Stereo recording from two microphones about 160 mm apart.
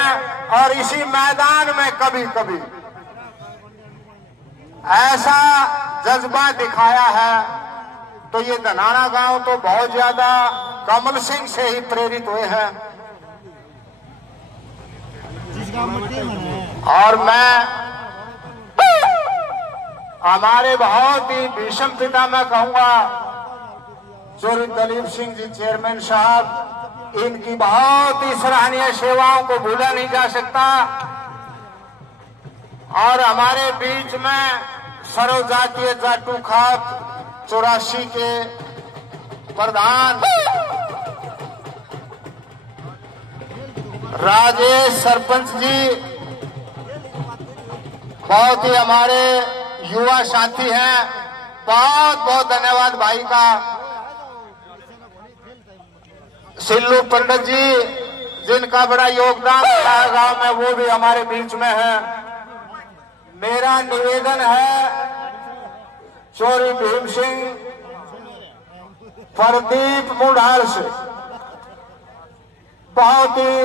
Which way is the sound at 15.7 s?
45° right (ahead or behind).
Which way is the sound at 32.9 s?
10° right (ahead or behind).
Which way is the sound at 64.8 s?
20° left (ahead or behind).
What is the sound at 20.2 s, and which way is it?
A man's voice, 10° left (ahead or behind).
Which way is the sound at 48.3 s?
30° right (ahead or behind).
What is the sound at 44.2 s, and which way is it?
A man's voice, 30° right (ahead or behind).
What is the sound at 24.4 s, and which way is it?
A man's voice, 20° left (ahead or behind).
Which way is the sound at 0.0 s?
10° right (ahead or behind).